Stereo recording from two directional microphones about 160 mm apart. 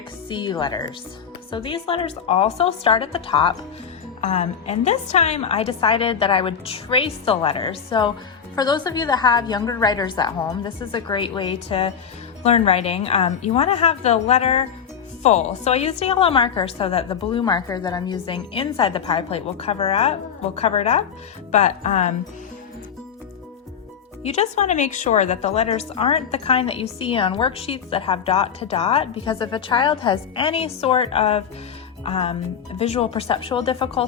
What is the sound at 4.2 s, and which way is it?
A woman's voice, 45° left (ahead or behind).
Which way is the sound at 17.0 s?
35° left (ahead or behind).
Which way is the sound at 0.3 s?
30° left (ahead or behind).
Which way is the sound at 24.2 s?
45° left (ahead or behind).